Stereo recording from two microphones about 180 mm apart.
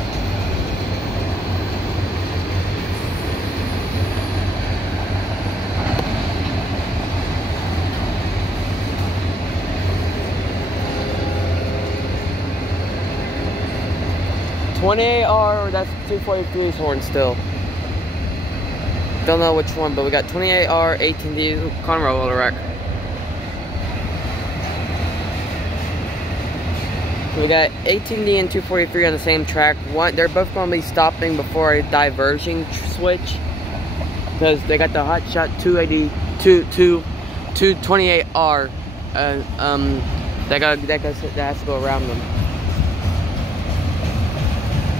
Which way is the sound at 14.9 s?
30° left (ahead or behind).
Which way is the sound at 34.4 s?
25° left (ahead or behind).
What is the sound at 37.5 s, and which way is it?
Speech, 15° right (ahead or behind).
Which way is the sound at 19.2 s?
15° left (ahead or behind).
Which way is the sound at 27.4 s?
25° left (ahead or behind).